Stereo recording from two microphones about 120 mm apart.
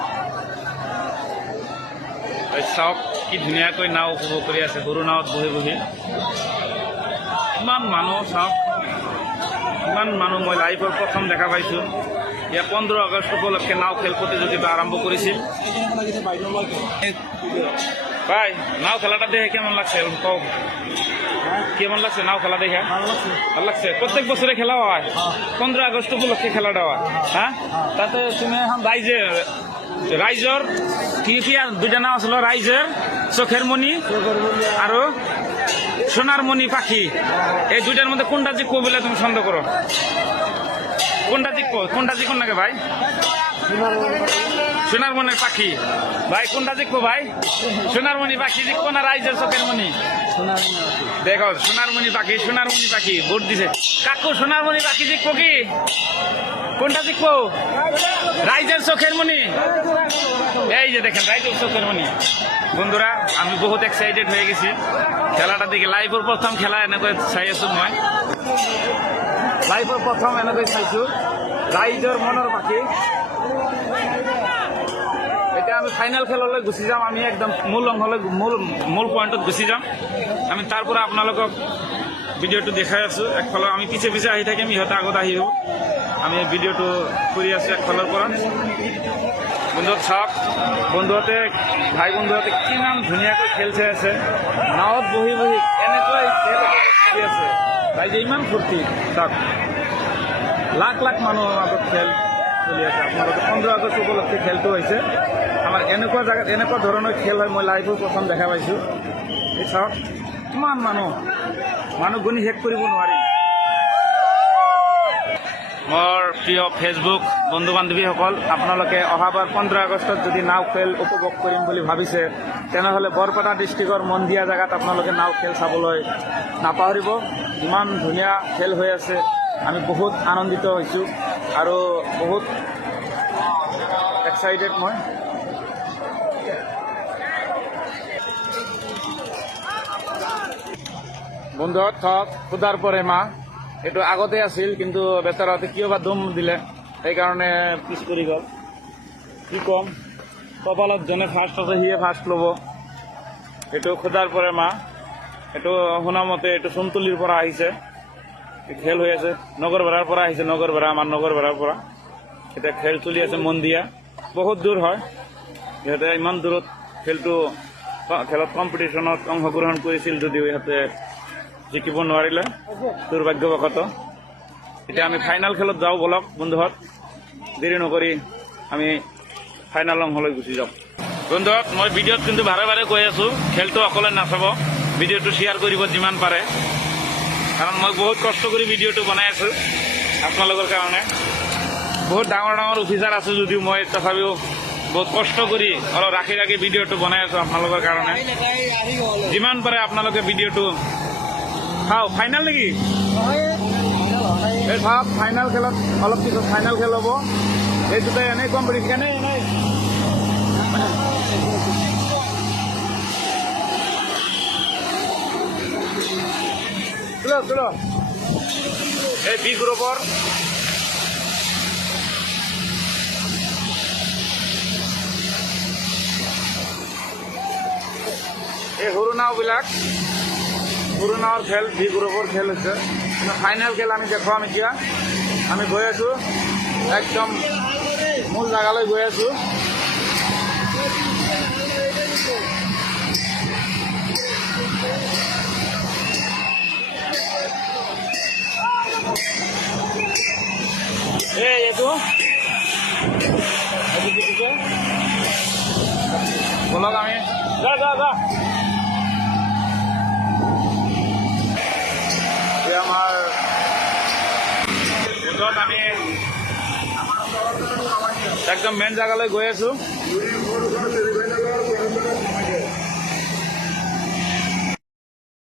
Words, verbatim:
চাওক কি ধুনীয়াকৈ নাও উপভোগ কৰি আছে, সৰু নাৱত বহি বহি। ইমান মানুহ চাওক, ইমান মানুহ। মই লাইভৰ প্ৰথম দেখা পাইছোঁ। ইয়াত পোন্ধৰ আগষ্ট উপলক্ষে নাও খেল প্ৰতিযোগিতা আৰম্ভ কৰিছিল। ভাই নাও খেলাটা দেখে কেমন লাগছে কওক, কেমন লাগছে নাও খেলা দেখে? ভাল লাগছে। প্রত্যেক বছরে খেলা হয়, পনেরো আগস্ট উপলক্ষে খেলাটা হয়। হ্যাঁ, তাতে তুমি এখন রাইজে রাইজর কি কি দুইটা নাম আসলো, রাইজের চোখের মণি আর সোনার মণি পাখি, এই দুইটার মধ্যে কোনটা জিতবো বলে তুমি সন্দেহ করো? কোনটা জিতবো, কোনটা জিতবো নাকি ভাই? সোনার মনির পাখি। ভাই কোনটা জিতবো ভাই? সোনার মণি পাখি জিতবো না রাইজের চোখের মণি? দেখো সোনার মণি পাখি, সোনার মণি পাখি ভোট দিছে। কাকু সোনার মণি পাখি জিতবো কি? কোনটা জিতবো? রাইজের চোখের মণি। এই যে দেখেন রাইজের চোখের মণি। বন্ধুরা আমি বহুত এক্সাইটেড হয়ে গেছি খেলাটা দিকে। লাইভের প্রথম খেলা এনেকৈ চাই আছো, মই লাইভের প্রথম এনেকৈ চাইছো রাইজের মনের পাখি। এতিয়া আমি ফাইনাল খেললৈ গুচি যাম, আমি একদম মূল অংশলৈ মূল মূল পইণ্টত গুচি যাম। আমি তাৰ পৰা আপোনালোকক ভিডিঅ'টো দেখাই আছো। একফালে আমি পিছে পিছে আহি থাকিম, ইহঁতে আগত আহিব। আমি ভিডিঅ'টো কৰি আছো একফালৰ পৰা। বন্ধুত চাওক, বন্ধুহঁতে ভাই বন্ধুহঁতে কিমান ধুনীয়াকৈ খেল চাই আছে। নাৱত বহি বহি এনেকৈ খেল কৰি আছে। ৰাইজে ইমান ফূৰ্তি। চাওক লাখ লাখ মানুহৰ মাজত খেল চলি আছে। আপোনালোকে পোন্ধৰ আগষ্ট উপলক্ষে খেলটো হৈছে। আমাৰ এনেকুৱা জেগাত এনেকুৱা ধৰণৰ খেল হয় মই লাইভত প্ৰথম দেখা পাইছোঁ। এই চাওক কিমান মানুহ, মানুহ গুণি শেষ কৰিব নোৱাৰি। মোৰ প্ৰিয় ফেচবুক বন্ধু বান্ধৱীসকল, আপোনালোকে অহাবাৰ পোন্ধৰ আগষ্টত যদি নাও খেল উপভোগ কৰিম বুলি ভাবিছে, তেনেহ'লে বৰপেটা ডিষ্ট্ৰিক্টৰ মন্দিয়া জেগাত আপোনালোকে নাও খেল চাবলৈ নাপাহৰিব। ইমান ধুনীয়া খেল হৈ আছে, আমি বহুত আনন্দিত হৈছোঁ আৰু বহুত এক্সাইটেড মই। বন্ধুত থক খুদাৰ পৰে মা, এইটো আগতে আছিল কিন্তু বেচাৰাতে কিয় বা দম দিলে, সেইকাৰণে পিছ কৰি গ'ল। কি ক'ম, কপালত যোনে ফাৰ্ষ্ট আছে সিয়ে ফাৰ্ষ্ট ল'ব। এইটো খুদাৰ পৰে মা, এইটো শুনামতে এইটো চুনতুলিৰ পৰা আহিছে। খেল হৈ আছে নগৰবেৰাৰ পৰা আহিছে, নগৰবেৰা আমাৰ নগৰবেৰাৰ পৰা। এতিয়া খেল চলি আছে মন্দিয়া, বহুত দূৰ হয়। ইহঁতে ইমান দূৰত খেলটো খেলত কম্পিটিশ্যনত অংশগ্ৰহণ কৰিছিল যদিও ইহঁতে জিকিব নোৱাৰিলে দুৰ্ভাগ্যবশত। এতিয়া আমি ফাইনেল খেলত যাওঁ বলক বন্ধুহঁত, দেৰি নকৰি আমি ফাইনেল অংশলৈ গুচি যাওঁ। বন্ধুহঁত মই ভিডিঅ'ত কিন্তু বাৰে বাৰে কৈ আছোঁ, খেলটো অকলে নাচাব, ভিডিঅ'টো শ্বেয়াৰ কৰিব যিমান পাৰে, কাৰণ মই বহুত কষ্ট কৰি ভিডিঅ'টো বনাই আছোঁ আপোনালোকৰ কাৰণে। বহুত ডাঙৰ ডাঙৰ অফিচাৰ আছে যদিও মই তথাপিও বহুত কষ্ট কৰি অলপ ৰাখি ৰাখি ভিডিঅ'টো বনাই আছোঁ আপোনালোকৰ কাৰণে। যিমান পাৰে আপোনালোকে ভিডিঅ'টো চাওক। ফাইনেল নেকি? এই চাওক ফাইনেল খেলত অলপ পিছত ফাইনেল খেল হ'ব। এইটোতে এনেই কম্পিটিশ্যন এনেই এনেই চলো চলো। এই বি গ্ৰুপৰ এই সৰু নাওবিলাক, সৰু নাৱৰ খেল বি গ্ৰুপৰ খেল হৈছে। কিন্তু ফাইনেল খেল আমি দেখুৱাম এতিয়া। আমি গৈ আছোঁ একদম মূল জেগালৈ গৈ আছোঁ। এই এইটো বলক আমি যা যা যা। আমার আমি একদম মেইন জায়গালৈ গৈ আছো।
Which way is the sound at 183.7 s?
Centre (ahead or behind).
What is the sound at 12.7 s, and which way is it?
A man's voice, 15° right (ahead or behind).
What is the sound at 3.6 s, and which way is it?
A man's voice, 5° right (ahead or behind).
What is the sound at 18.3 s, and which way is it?
A man's voice, centre (ahead or behind).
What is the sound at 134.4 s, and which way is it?
A man's voice, 25° right (ahead or behind).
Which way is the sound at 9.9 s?
5° right (ahead or behind).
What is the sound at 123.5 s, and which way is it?
A man's voice, 30° right (ahead or behind).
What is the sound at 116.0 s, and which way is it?
A man's voice, centre (ahead or behind).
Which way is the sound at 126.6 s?
25° right (ahead or behind).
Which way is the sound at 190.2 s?
15° right (ahead or behind).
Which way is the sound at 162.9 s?
55° right (ahead or behind).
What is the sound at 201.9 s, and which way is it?
A man's voice, 10° right (ahead or behind).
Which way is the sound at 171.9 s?
Centre (ahead or behind).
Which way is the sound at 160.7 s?
50° right (ahead or behind).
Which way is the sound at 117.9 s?
15° right (ahead or behind).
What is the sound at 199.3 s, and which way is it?
A man's voice, centre (ahead or behind).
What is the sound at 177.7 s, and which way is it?
A man's voice, 5° right (ahead or behind).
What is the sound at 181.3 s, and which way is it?
Speech, centre (ahead or behind).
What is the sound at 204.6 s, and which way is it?
A man's voice, centre (ahead or behind).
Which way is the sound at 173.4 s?
Centre (ahead or behind).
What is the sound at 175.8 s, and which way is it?
Speech, centre (ahead or behind).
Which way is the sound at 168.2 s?
10° right (ahead or behind).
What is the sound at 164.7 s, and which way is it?
Speech, 55° right (ahead or behind).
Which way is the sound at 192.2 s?
10° right (ahead or behind).